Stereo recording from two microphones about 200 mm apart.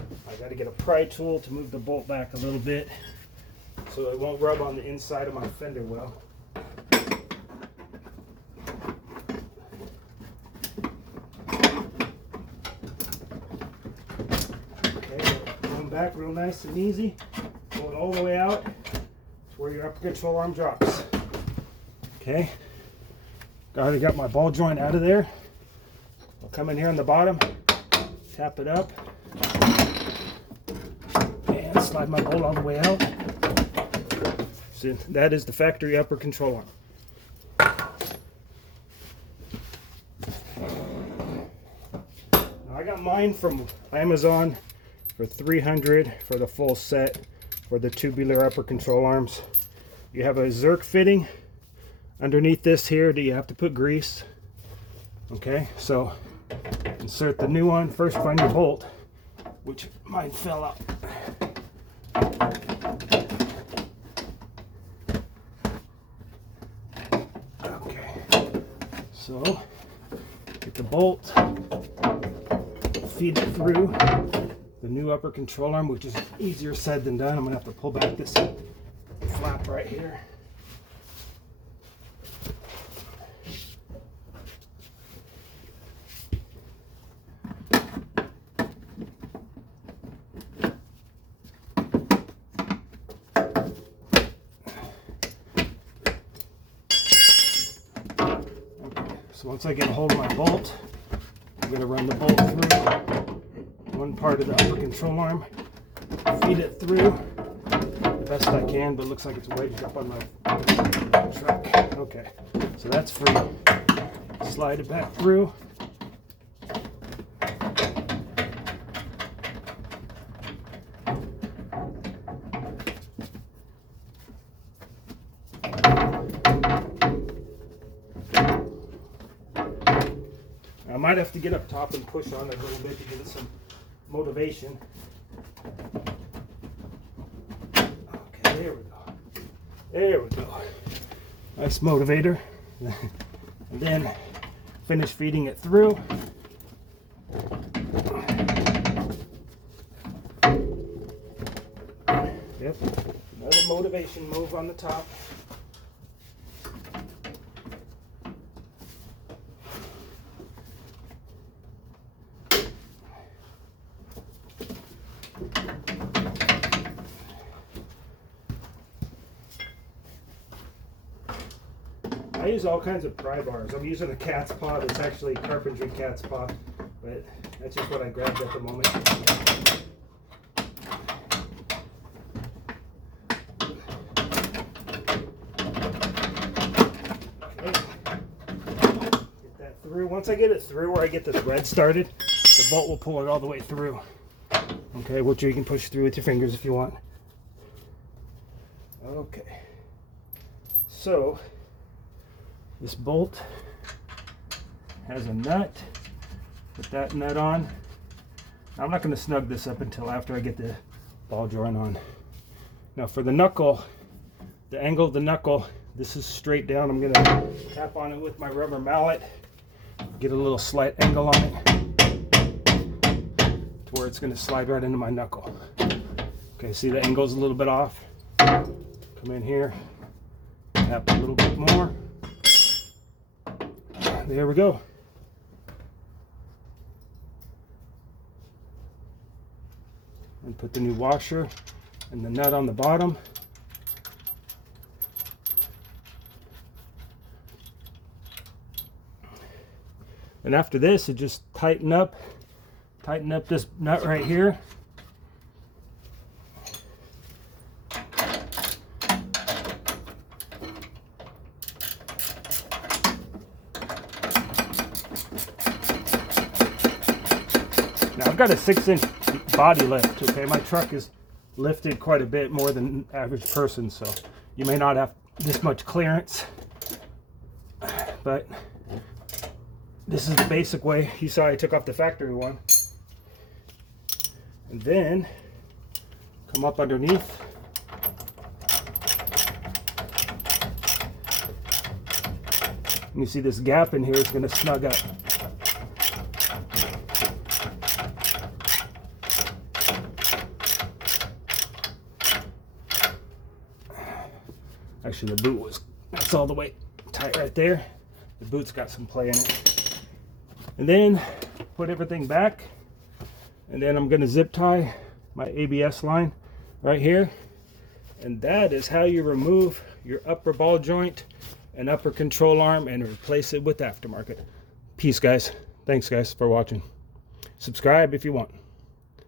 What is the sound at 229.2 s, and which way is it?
Speech, 30° left (ahead or behind).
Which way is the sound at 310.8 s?
35° left (ahead or behind).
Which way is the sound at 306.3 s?
35° left (ahead or behind).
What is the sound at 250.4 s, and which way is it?
Speech, 50° left (ahead or behind).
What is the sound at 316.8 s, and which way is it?
A man's voice, 35° left (ahead or behind).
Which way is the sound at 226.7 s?
25° left (ahead or behind).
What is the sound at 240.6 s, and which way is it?
Speech, 25° left (ahead or behind).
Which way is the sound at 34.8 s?
45° left (ahead or behind).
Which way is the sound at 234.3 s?
30° left (ahead or behind).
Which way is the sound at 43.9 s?
45° left (ahead or behind).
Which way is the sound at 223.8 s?
30° left (ahead or behind).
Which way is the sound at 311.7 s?
Centre (ahead or behind).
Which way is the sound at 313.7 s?
45° left (ahead or behind).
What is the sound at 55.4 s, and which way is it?
Speech, 35° left (ahead or behind).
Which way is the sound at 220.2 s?
25° left (ahead or behind).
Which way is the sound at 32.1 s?
20° left (ahead or behind).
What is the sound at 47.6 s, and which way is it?
Speech, 45° left (ahead or behind).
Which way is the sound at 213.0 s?
25° left (ahead or behind).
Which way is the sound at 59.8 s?
30° left (ahead or behind).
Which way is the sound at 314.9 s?
5° left (ahead or behind).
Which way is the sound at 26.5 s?
45° left (ahead or behind).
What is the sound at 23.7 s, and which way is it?
Speech, 25° left (ahead or behind).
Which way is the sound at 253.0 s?
5° left (ahead or behind).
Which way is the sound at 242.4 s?
30° left (ahead or behind).